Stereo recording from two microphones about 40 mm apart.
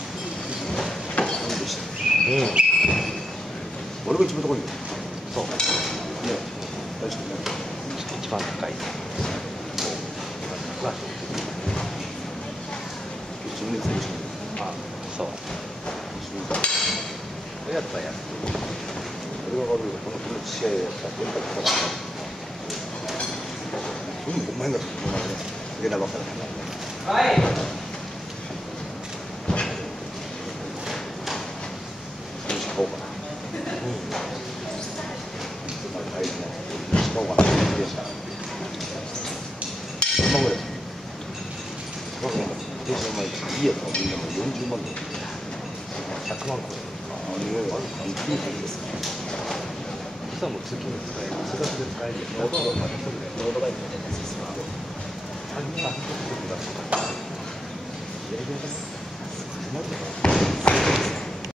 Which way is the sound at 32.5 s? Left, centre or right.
Centre.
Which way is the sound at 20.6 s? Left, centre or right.
Centre.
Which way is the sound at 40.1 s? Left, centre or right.
Centre.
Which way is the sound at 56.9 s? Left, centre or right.
Right.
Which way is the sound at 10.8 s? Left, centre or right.
Centre.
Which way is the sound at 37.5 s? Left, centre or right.
Centre.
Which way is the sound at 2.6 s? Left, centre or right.
Right.